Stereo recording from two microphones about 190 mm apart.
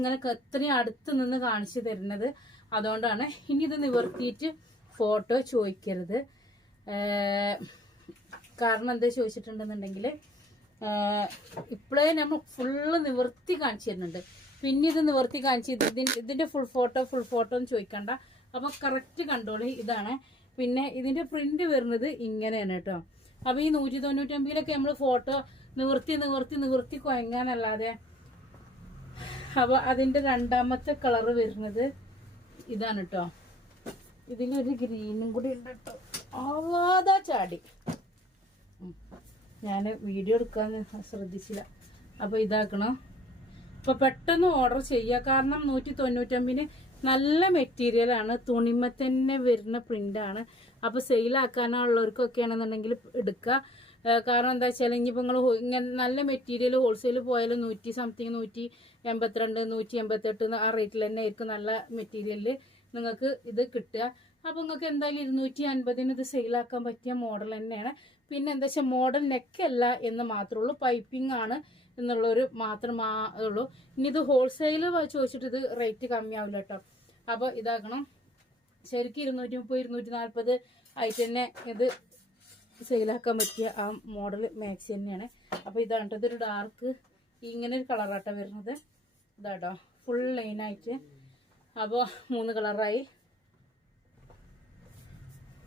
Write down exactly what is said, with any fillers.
ഇങ്ങനെ എത്രയും അടുത്ത് നിന്ന് കാണിച്ചു തരുന്നത്. അതുകൊണ്ടാണ്. ഇനി ഇത് നിവർത്തിയിട്ട് ഫോട്ടോ ചോദിക്കരുത്. കാരണം എന്താ ചോദിച്ചിട്ടുണ്ടെന്നുണ്ടെങ്കിൽ ഇപ്പോഴേ നമ്മൾ ഫുള്ള് നിവർത്തി കാണിച്ചു തരുന്നുണ്ട്. പിന്നെ ഇത് നിവർത്തി കാണിച്ച് ഇതിന്റെ ഇതിന്റെ ഫുൾ ഫോട്ടോ ഫുൾ ഫോട്ടോ എന്ന് ചോദിക്കണ്ട. അപ്പൊ കറക്റ്റ് കണ്ടോളി. ഇതാണ്. പിന്നെ ഇതിന്റെ പ്രിന്റ് വരുന്നത് ഇങ്ങനെയാണ് കേട്ടോ. അപ്പൊ ഈ നൂറ്റി തൊണ്ണൂറ്റൊമ്പതിലൊക്കെ നമ്മൾ ഫോട്ടോ നിവർത്തി നിവർത്തി നിവർത്തി കുഴങ്ങാനല്ലാതെ. അപ്പൊ അതിന്റെ രണ്ടാമത്തെ കളറ് വരുന്നത് ഇതാണ് കേട്ടോ. ഇതിലൊരു ഗ്രീനും കൂടി ഉണ്ട് കേട്ടോ. ആവാതാ ചാടി, ഞാൻ വീഡിയോ എടുക്കാൻ ശ്രദ്ധിച്ചില്ല. അപ്പൊ ഇതാക്കണം. അപ്പൊ പെട്ടെന്ന് ഓർഡർ ചെയ്യുക. കാരണം നൂറ്റി തൊണ്ണൂറ്റൊമ്പതിന് നല്ല മെറ്റീരിയലാണ്, തുണിമ തന്നെ വരുന്ന പ്രിന്റാണ്. അപ്പൊ സെയിലാക്കാനുള്ളവർക്കൊക്കെ ആണെന്നുണ്ടെങ്കിൽ എടുക്കുക. കാരണം എന്താ വെച്ചാൽ ഇനിയിപ്പോൾ നിങ്ങൾ ഇങ്ങനെ നല്ല മെറ്റീരിയൽ ഹോൾസെയിൽ പോയാലും നൂറ്റി സംതിങ് നൂറ്റി എൺപത്തിരണ്ട് നൂറ്റി എൺപത്തെട്ട് ആ റേറ്റിൽ തന്നെ ആയിരിക്കും നല്ല മെറ്റീരിയലിൽ നിങ്ങൾക്ക് ഇത് കിട്ടുക. അപ്പൊ നിങ്ങൾക്ക് എന്തായാലും ഇരുന്നൂറ്റി അൻപതിന് ഇത് സെയിലാക്കാൻ പറ്റിയ മോഡൽ തന്നെയാണ്. പിന്നെ എന്താ വെച്ചാൽ മോഡൽ നെക്കല്ല എന്ന് മാത്രമേ ഉള്ളൂ, പൈപ്പിംഗ് ആണ് എന്നുള്ളൊരു മാത്രമേ ഉള്ളൂ. ഇനി ഇത് ഹോൾസെയിൽ ചോദിച്ചിട്ട് ഇത് റേറ്റ് കമ്മിയാവില്ല കേട്ടോ. അപ്പൊ ഇതാക്കണം. ശരിക്കും ഇരുന്നൂറ്റി മുപ്പത് ഇരുന്നൂറ്റി നാൽപ്പത് ആയിട്ട് തന്നെ ഇത് സെയിലാക്കാൻ പറ്റിയ ആ മോഡൽ മാക്സി തന്നെയാണ്. അപ്പൊ ഇതാണ് കേട്ടോ. ഇതൊരു ഡാർക്ക് ഇങ്ങനെ ഒരു കളറാട്ടോ വരുന്നത്. ഇതാട്ടോ ഫുൾ ലൈനായിട്ട്. അപ്പോൾ മൂന്ന് കളറായി.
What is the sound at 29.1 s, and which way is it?
A woman's voice, 25° left (ahead or behind).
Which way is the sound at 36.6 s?
25° left (ahead or behind).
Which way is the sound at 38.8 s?
25° left (ahead or behind).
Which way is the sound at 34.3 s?
25° left (ahead or behind).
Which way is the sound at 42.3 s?
30° left (ahead or behind).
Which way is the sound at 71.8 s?
30° left (ahead or behind).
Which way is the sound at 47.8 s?
30° left (ahead or behind).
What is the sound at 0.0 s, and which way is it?
A woman's voice, 20° left (ahead or behind).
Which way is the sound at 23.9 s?
30° left (ahead or behind).